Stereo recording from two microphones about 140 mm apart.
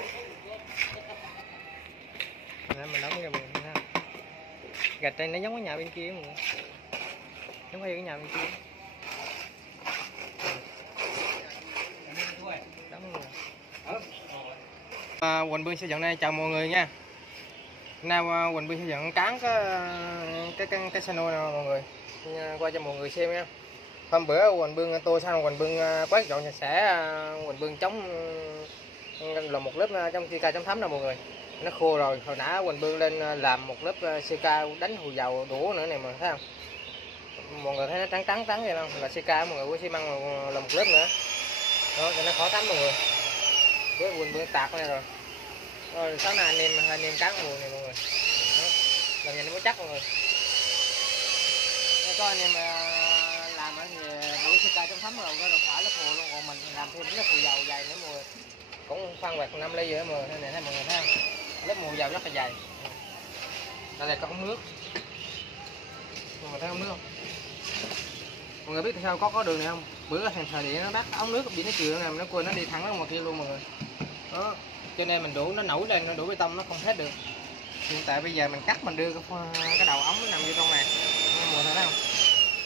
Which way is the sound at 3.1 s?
5° right (ahead or behind).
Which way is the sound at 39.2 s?
10° left (ahead or behind).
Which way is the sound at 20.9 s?
10° left (ahead or behind).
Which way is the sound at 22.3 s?
10° right (ahead or behind).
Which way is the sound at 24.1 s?
20° left (ahead or behind).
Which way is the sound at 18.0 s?
10° left (ahead or behind).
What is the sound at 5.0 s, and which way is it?
Speech, 5° left (ahead or behind).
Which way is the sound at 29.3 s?
20° left (ahead or behind).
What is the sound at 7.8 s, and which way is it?
Speech, 5° left (ahead or behind).